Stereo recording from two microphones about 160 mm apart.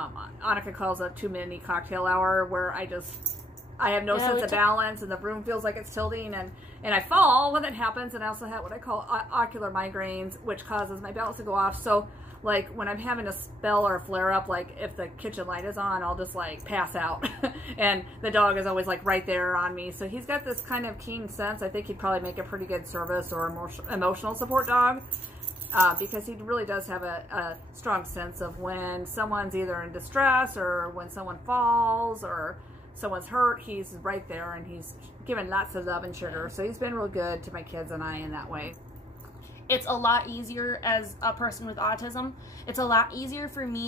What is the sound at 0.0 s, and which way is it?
A woman's voice, 10° right (ahead or behind).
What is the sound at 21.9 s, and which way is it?
A woman's voice, 10° right (ahead or behind).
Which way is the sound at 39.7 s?
15° left (ahead or behind).